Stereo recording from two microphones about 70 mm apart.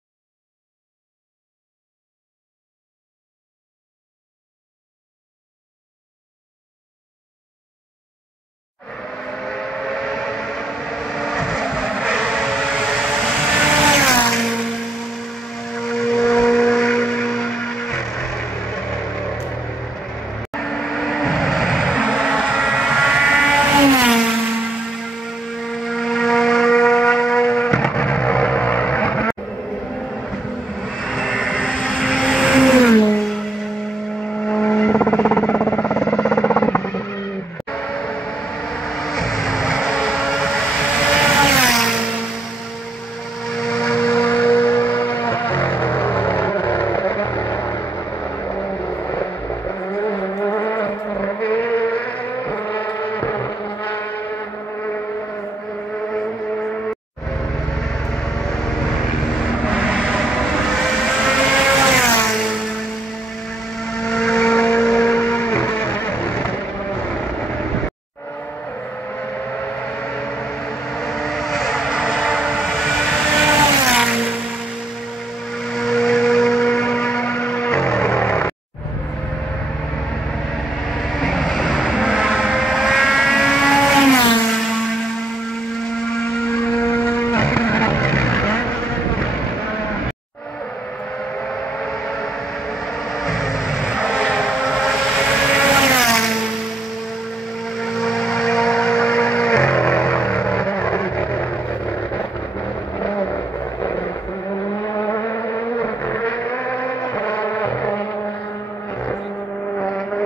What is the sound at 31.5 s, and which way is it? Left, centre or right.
Vehicle, centre.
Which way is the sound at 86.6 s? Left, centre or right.
Left.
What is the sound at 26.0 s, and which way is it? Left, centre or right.
Vehicle, centre.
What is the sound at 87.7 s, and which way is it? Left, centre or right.
Vehicle, left.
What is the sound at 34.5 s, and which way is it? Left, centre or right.
Vehicle, left.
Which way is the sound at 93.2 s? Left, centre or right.
Centre.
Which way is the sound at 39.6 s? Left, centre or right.
Centre.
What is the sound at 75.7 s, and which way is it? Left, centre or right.
Vehicle, centre.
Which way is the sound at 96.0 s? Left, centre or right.
Centre.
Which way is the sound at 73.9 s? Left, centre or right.
Centre.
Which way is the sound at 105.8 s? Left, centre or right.
Left.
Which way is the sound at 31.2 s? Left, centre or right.
Centre.